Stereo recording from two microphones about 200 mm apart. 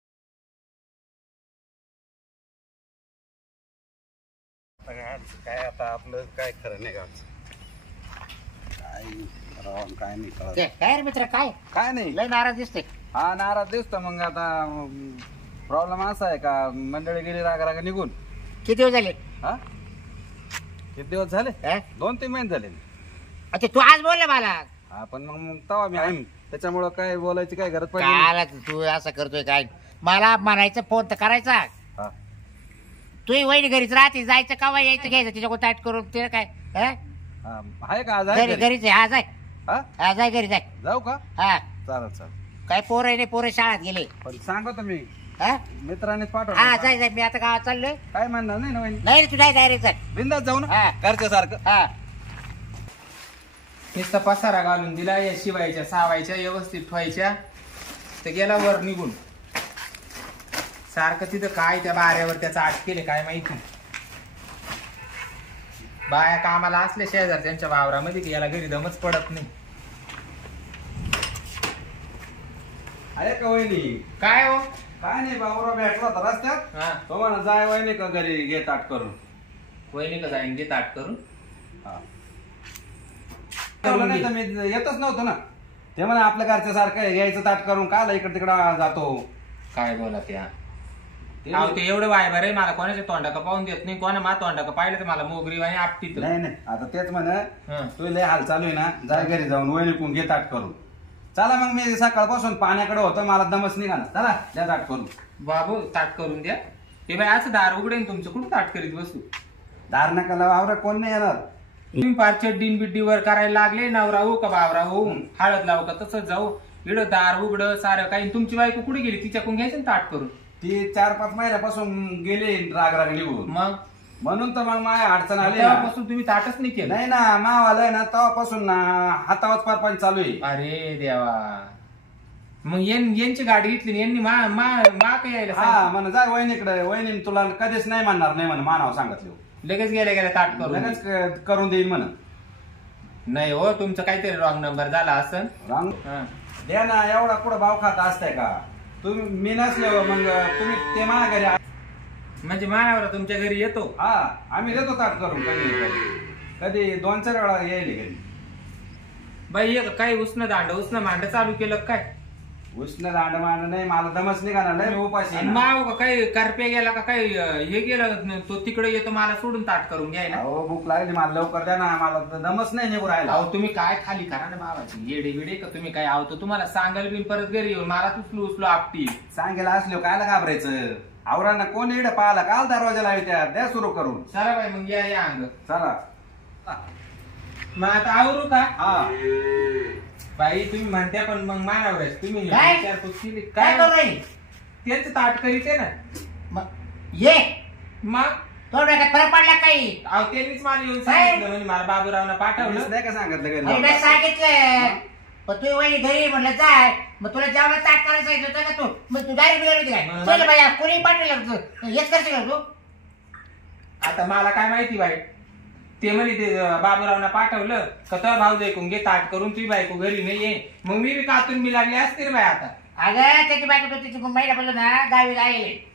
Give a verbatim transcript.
काय आता आपलं काय खरं नाही गावचं, काय करावं काय नाही कळत. काय रे मित्र, काय काय नाही, लय नाराज दिसते. हा नाराज दिसतो. मग आता प्रॉब्लेम असा आहे का, मंडळी गेली रागा रागा निघून. किती दिवस झाले? हा किती दिवस झाले? दोन तीन महिने झाले. अच्छा तू आज बोलला मला. हा पण मग तवा मी आहे त्याच्यामुळं काय बोलायची काय गरज पडली. तू असं करतोय काय, मला म्हणायचं फोन तर करायचा. तू वहिनी घरीच राहते, जायचं का यायचं घ्यायचं तिच्या ताट करून ते काय आहे का? घरी घरीच आहे. आज आहे आज आहे घरी जाय. जाऊ का? हा चालेल चालेल. काय पोर आहे नाही, पोरे शाळेत गेले. पण सांगतो मी मित्राने पाठव. हा जाय जाय, मी आता गावात चाललोय. काय म्हणणार नाही ना? नाही तू जाय डायरेक्ट जाय, बिंदास जाऊ ना घरच्या सारखं. हा नुसता पसारा घालून दिला, या शिवायच्या सावायच्या व्यवस्थित ठेवायच्या. ते गेला वर निघून. सारखं तिथं काय त्या बाऱ्यावर त्याचा आट केले काय माहिती. बाया कामाला असल्या शेजार त्यांच्या वावरामध्ये की याला घरी दमच पडत नाही. अरे का वहिनी काय हो? काय नाही, बाबूराव भेटला होता रस्त्यात. तो म्हणा जाय वहिनी का घरी घे ताट करून. वहिनी का जाईन घे ताट करून. हा नाही तर मी येतच नव्हतो ना. ते म्हणा आपल्या घरच्या सारखं घ्यायचं ताट करून, काला इकडे तिकडं जातो. काय बोला त्या ते एवढं वाय बरं, मला कोणाच्या तोंडाका पाहून देत नाही. कोणा मा तोंडाका पाहिलं तर मला मोगरी आणि आपटीत. नाही नाही आता तेच म्हण, तू लय हाल चालू आहे ना, जाय घरी जाऊन वहिनी कोण घे ताट करून. चला मग मी सकाळपासून पाण्याकडे होतो, मला दमच निघाला. चला द्या ताट करून. बाबू ताट करून द्या. ते बाई असं दार उघडेन तुमचं, कुठं ताट करीत बसू? दार नका वावरा, कोण नाही येणार. तुम्ही पार चड्डीन बिड्डीवर करायला लागले. नवरा हो का बावरा हो, हळद लावू का तसंच जाऊ. इकडं दार उघड सारं काही. तुमची बायको कुठे गेली? तिच्याकडून घ्यायचं ना ताट करून. ती चार पाच महिन्यापासून गेले राग राग निघून. मग म्हणून तर मग माझ्या अडचण आली. तेव्हापासून तुम्ही ताटच नाही केलं? नाही ना, मावालय ना तेव्हापासून ना हातावच पारपाणी चालू आहे. अरे देवा, मग यांची गाडी घेतली यांनी मा मा मा काय यायला. हा म्हण जा वहिनीकडे, वहिनी तुला कधीच नाही म्हणणार नाही म्हण, मानाव सांगितलं. लगेच गेल्या गेल्या ताट करून लगेच करून देईन म्हण. नाही हो, तुमचं काहीतरी रॉंग नंबर झाला असं. रॉंग द्या ना, एवढा कुठं भाव खात असताय का तुम्ही? मी नसले मग तुम्ही ते माझ्या घरी म्हणजे मायावर तुमच्या घरी येतो. हा आम्ही देतो ताट करून. कधी कधी दोन चार वेळा यायले घरी. बाई एक काही उष्ण दांड उष्ण मांड चालू केलं काय? उष्ण दांड मांड नाही, मला दमच निघाला नाही उपाशी. माव का काही करप्या गेला का काही हे गेलं, तो तिकडे येतो मला सोडून ताट करून घ्यायला. हो भूक लागली मला, लवकर द्या ना, मला दमच नाही निघून राहिला. अहो तुम्ही काय खाली करा ना मावाची येडे बिडे का तुम्ही काय? आवतो तुम्हाला सांगाल बिन परत घरी येऊन मला उचलू उचलू आपटी. सांगायला असलो कायला घाबरायचं? आवरांना कोण इकडे पाहिला काल दरवाजा लावी त्या द्या सुरू करून. चला बाई मग या या अंग. चला मग आता आवरू का? हा बाई तुम्ही म्हणत्या पण मग मानावर तुम्ही काय करू नाही तेच ताट करीत आहे ना. ये मग थोडं फरक पडला काही? अहो त्यांनीच मला येऊन सांगितलं म्हणजे मला बाबूरावना पाठवलं. नाही का सांगितलं? सांगितलं पण तू वहिनी घरी म्हणलं जाय, मग तुला जेवण ताट करायला सांगितलं होतं का तू? मग तू डायरेक्ट गेली काय? चल बाई कोणी पाठवलं हेच करशील तू? आता मला काय माहिती बाई, ते म्हणे ते बाबूरावना पाठवलं का तुझ्या भाऊ ऐकून घे ताट करून, तुझी बायको घरी नाही ये. मग मी बी कातून मी लागली असते रे बाई. आता अगं त्याची बायको तिची महिना बोललो ना गावी राहिले.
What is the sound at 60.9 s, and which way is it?
Speech, 5° left (ahead or behind).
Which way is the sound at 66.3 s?
15° left (ahead or behind).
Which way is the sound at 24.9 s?
20° left (ahead or behind).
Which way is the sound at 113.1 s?
10° right (ahead or behind).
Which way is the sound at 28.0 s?
Centre (ahead or behind).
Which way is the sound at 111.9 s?
10° right (ahead or behind).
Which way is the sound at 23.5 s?
10° left (ahead or behind).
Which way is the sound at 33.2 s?
Centre (ahead or behind).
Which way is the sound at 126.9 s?
10° left (ahead or behind).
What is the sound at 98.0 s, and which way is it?
A man's voice, 20° left (ahead or behind).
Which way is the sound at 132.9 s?
10° right (ahead or behind).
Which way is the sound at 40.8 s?
25° left (ahead or behind).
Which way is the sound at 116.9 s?
10° right (ahead or behind).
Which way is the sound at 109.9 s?
15° left (ahead or behind).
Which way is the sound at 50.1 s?
Centre (ahead or behind).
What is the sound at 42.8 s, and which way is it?
Speech, 15° left (ahead or behind).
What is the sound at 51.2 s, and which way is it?
Speech, 5° right (ahead or behind).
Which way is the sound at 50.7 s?
15° left (ahead or behind).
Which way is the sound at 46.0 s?
10° left (ahead or behind).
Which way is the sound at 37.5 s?
25° left (ahead or behind).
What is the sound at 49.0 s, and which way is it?
Speech, 25° left (ahead or behind).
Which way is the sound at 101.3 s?
15° left (ahead or behind).